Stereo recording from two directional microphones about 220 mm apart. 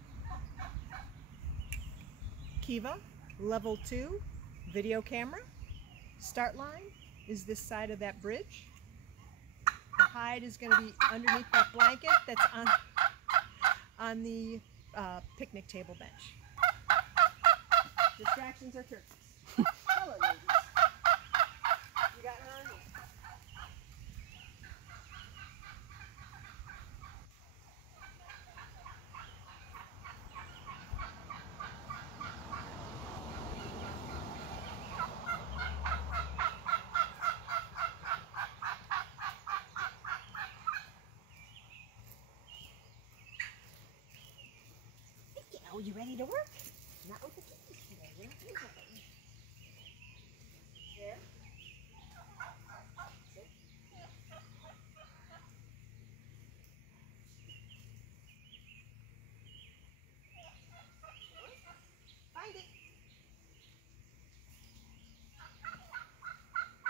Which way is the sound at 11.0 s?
20° right (ahead or behind).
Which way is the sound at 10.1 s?
5° left (ahead or behind).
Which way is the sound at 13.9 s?
5° left (ahead or behind).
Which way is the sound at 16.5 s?
20° right (ahead or behind).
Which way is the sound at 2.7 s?
Centre (ahead or behind).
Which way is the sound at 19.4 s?
25° right (ahead or behind).